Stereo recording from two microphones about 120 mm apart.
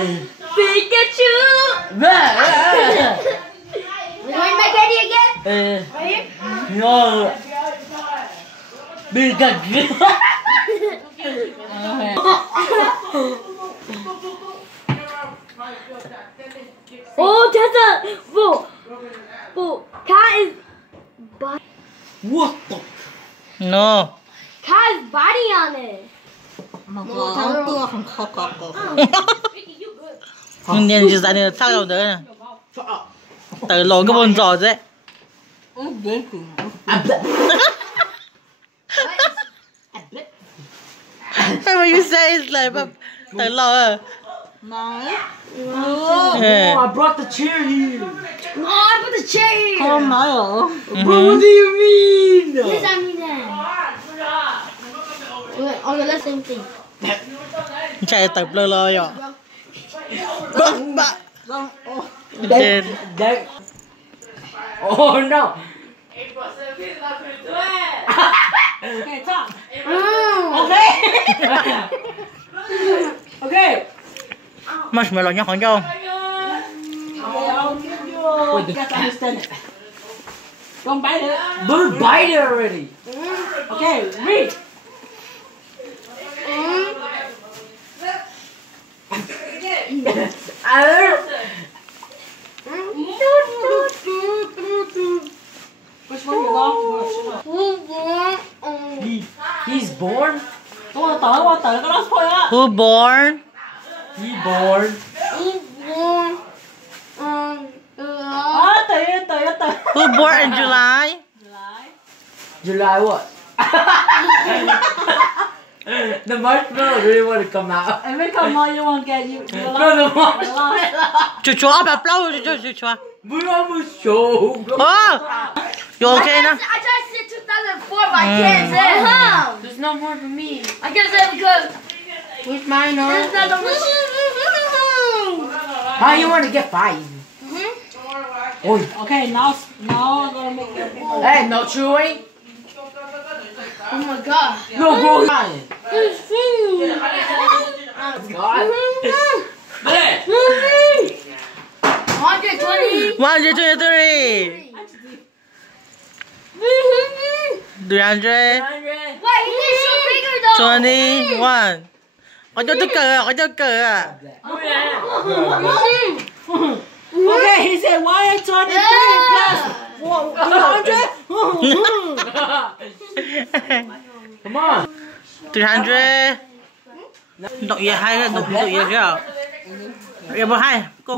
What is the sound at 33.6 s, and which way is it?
A man's voice, 55° left (ahead or behind).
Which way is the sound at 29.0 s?
55° left (ahead or behind).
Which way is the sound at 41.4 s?
40° left (ahead or behind).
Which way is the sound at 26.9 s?
30° left (ahead or behind).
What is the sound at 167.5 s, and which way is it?
Speech, 90° left.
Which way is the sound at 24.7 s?
25° right (ahead or behind).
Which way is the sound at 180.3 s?
20° right (ahead or behind).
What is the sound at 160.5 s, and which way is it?
Speech, 35° left (ahead or behind).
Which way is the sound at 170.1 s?
45° left (ahead or behind).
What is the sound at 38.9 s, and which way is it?
Laughter, 55° left (ahead or behind).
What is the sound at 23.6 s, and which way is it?
Speech, 45° left (ahead or behind).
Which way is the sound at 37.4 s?
50° left (ahead or behind).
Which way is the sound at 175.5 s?
30° left (ahead or behind).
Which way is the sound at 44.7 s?
45° left (ahead or behind).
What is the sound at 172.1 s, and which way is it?
Speech, 35° left (ahead or behind).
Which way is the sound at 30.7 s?
55° left (ahead or behind).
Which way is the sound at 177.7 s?
10° right (ahead or behind).